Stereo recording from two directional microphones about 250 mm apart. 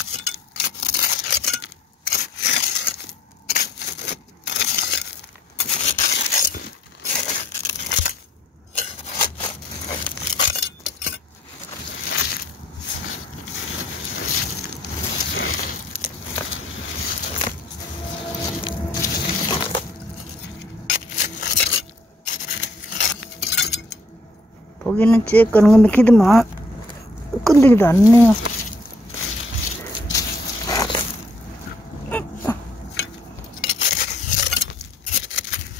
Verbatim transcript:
보기는 쬐끄는 거 맥히더만 끈들기도 않네요.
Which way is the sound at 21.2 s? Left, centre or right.
Left.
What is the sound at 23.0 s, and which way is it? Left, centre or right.
Stir, left.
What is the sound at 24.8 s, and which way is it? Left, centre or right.
Speech, centre.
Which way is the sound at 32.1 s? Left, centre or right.
Centre.